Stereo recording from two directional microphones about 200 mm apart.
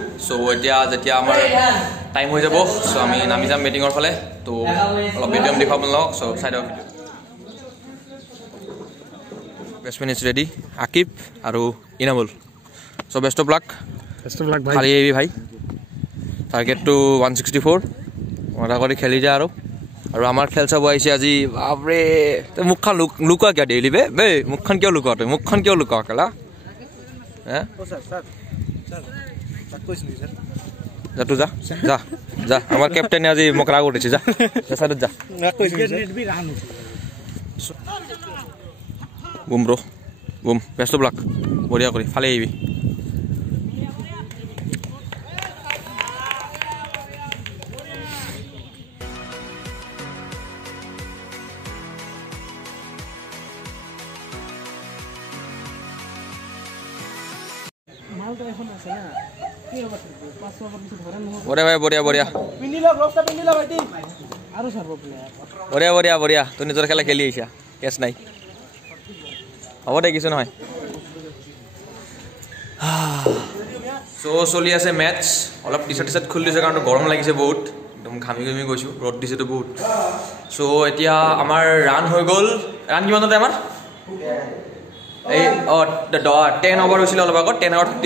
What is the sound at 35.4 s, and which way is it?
Speech, 45° left (ahead or behind).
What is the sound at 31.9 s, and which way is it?
Speech, centre (ahead or behind).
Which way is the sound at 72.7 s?
Centre (ahead or behind).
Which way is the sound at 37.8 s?
40° left (ahead or behind).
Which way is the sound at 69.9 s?
10° left (ahead or behind).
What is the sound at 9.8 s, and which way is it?
A man's voice, centre (ahead or behind).